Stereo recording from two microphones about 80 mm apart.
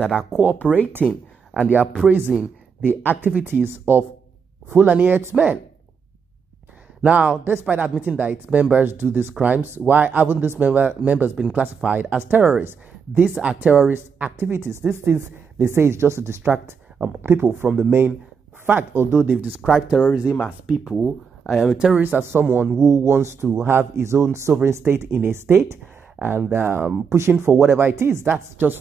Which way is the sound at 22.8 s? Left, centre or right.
Right.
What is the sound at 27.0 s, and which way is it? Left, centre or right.
Speech, right.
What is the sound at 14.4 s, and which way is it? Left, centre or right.
Speech, right.